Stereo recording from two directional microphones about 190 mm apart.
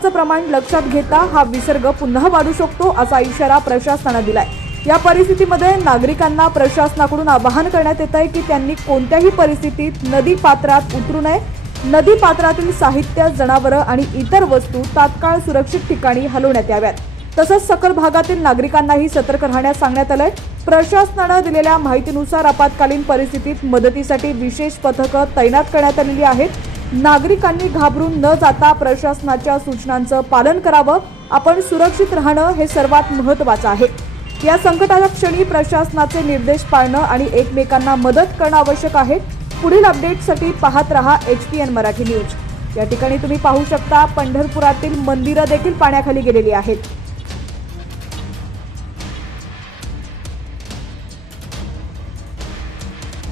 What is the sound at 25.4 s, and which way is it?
A woman's voice, 15° right (ahead or behind).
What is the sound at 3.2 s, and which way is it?
Speech, 15° right (ahead or behind).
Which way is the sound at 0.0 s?
10° right (ahead or behind).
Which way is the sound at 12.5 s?
15° right (ahead or behind).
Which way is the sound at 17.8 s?
15° right (ahead or behind).